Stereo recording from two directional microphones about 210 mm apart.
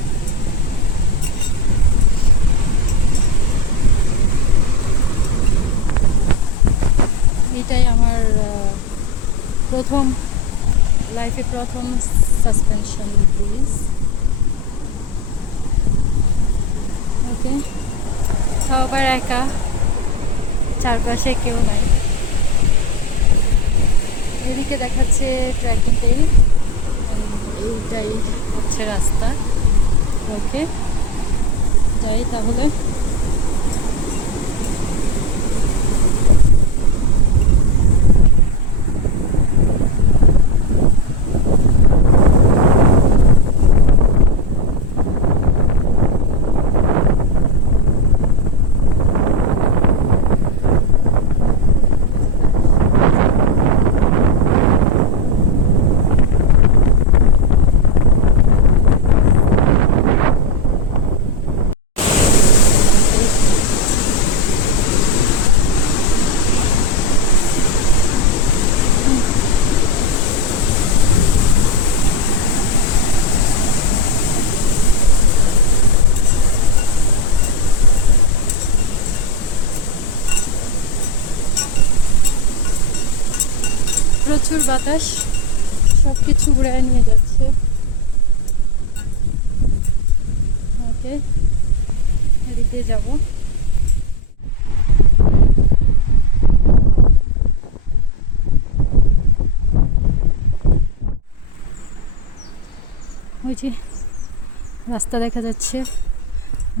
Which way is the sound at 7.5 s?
15° left (ahead or behind).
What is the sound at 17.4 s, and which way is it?
Speech, 20° left (ahead or behind).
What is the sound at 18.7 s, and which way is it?
Speech, 5° left (ahead or behind).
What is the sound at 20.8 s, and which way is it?
Speech, 10° left (ahead or behind).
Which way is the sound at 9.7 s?
10° left (ahead or behind).